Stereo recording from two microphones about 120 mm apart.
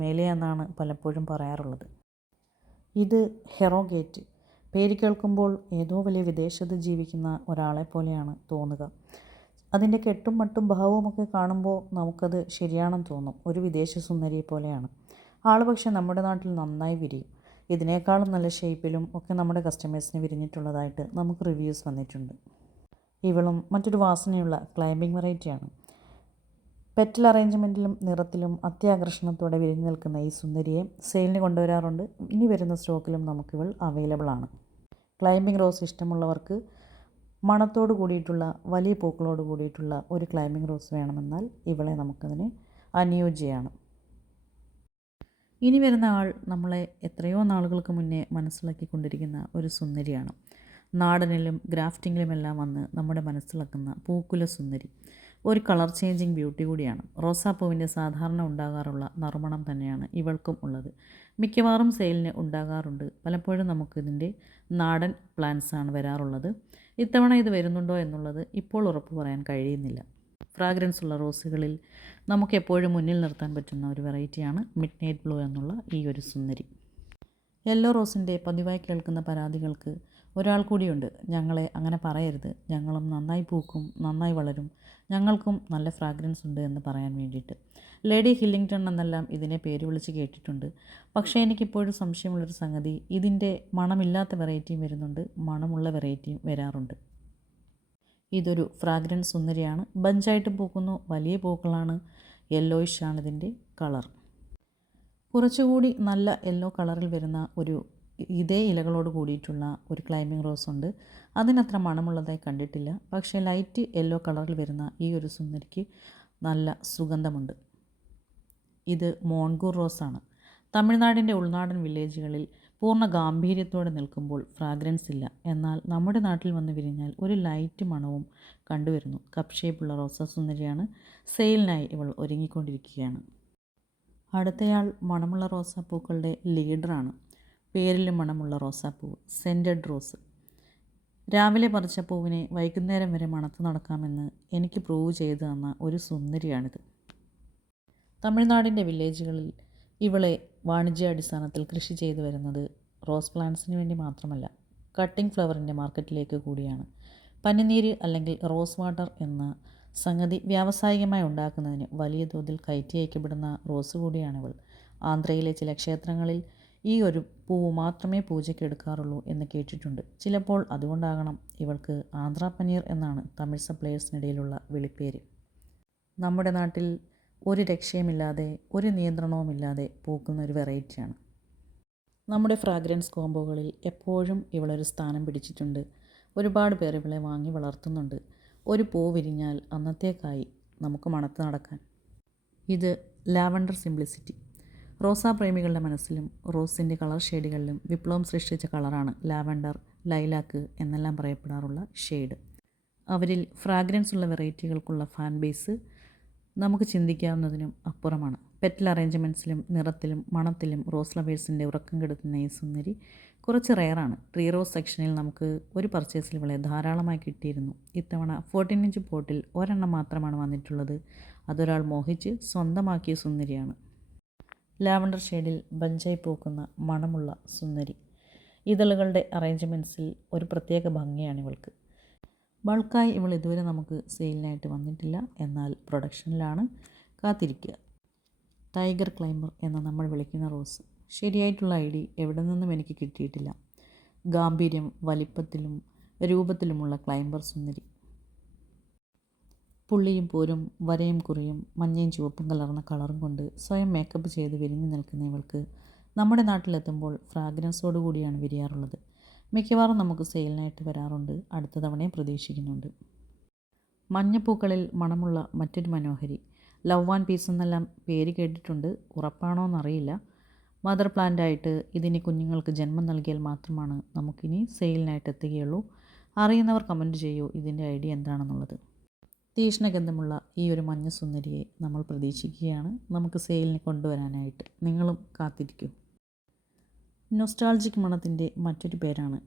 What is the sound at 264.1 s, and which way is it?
Speech, 10° right (ahead or behind).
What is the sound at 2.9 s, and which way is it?
A woman's voice, 35° right (ahead or behind).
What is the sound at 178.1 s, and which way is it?
Speech, 25° right (ahead or behind).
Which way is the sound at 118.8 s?
25° right (ahead or behind).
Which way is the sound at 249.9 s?
35° right (ahead or behind).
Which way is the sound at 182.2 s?
40° right (ahead or behind).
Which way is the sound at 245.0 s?
25° right (ahead or behind).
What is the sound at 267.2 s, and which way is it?
Speech, 10° right (ahead or behind).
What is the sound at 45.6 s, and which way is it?
Speech, 30° right (ahead or behind).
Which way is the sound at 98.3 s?
35° right (ahead or behind).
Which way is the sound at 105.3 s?
30° right (ahead or behind).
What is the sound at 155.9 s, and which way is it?
Speech, 40° right (ahead or behind).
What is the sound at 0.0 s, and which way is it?
Speech, 25° right (ahead or behind).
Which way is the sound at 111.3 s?
25° right (ahead or behind).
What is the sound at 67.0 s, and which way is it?
Speech, 15° right (ahead or behind).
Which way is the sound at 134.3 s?
30° right (ahead or behind).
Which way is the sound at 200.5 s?
25° right (ahead or behind).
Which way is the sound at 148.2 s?
40° right (ahead or behind).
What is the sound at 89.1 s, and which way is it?
Speech, 20° right (ahead or behind).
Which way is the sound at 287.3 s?
25° right (ahead or behind).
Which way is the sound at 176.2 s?
25° right (ahead or behind).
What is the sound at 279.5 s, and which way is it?
Speech, 30° right (ahead or behind).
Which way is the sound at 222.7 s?
20° right (ahead or behind).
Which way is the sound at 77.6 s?
30° right (ahead or behind).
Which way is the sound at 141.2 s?
15° right (ahead or behind).